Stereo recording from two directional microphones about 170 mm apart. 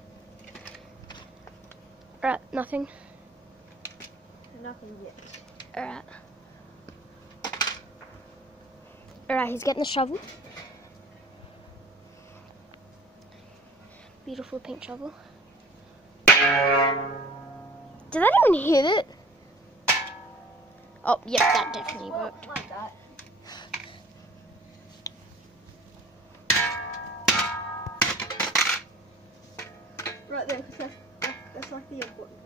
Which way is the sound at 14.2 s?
5° right (ahead or behind).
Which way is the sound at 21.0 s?
10° left (ahead or behind).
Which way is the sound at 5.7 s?
5° left (ahead or behind).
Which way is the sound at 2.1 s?
10° right (ahead or behind).